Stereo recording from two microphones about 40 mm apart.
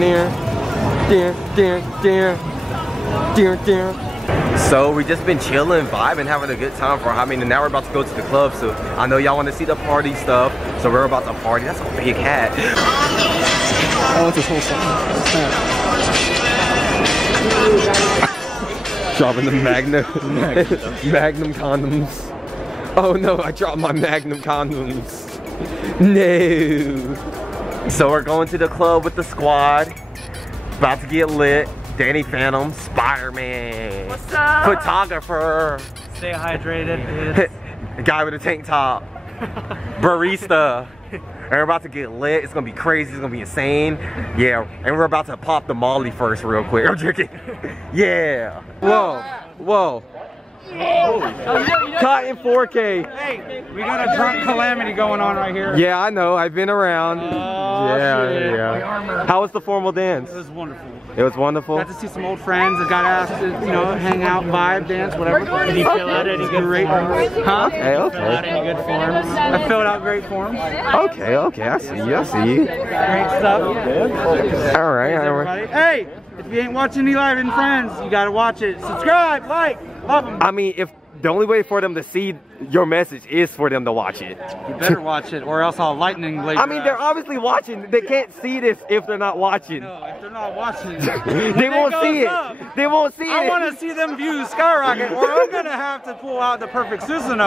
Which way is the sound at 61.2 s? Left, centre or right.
Left.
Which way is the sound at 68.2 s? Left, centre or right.
Centre.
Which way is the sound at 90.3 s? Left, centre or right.
Centre.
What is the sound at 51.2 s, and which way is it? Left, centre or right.
Speech, left.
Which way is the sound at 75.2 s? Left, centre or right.
Centre.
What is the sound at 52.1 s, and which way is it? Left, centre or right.
A man's voice, left.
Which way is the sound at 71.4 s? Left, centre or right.
Left.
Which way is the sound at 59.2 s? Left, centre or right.
Left.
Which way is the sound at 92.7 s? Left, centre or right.
Left.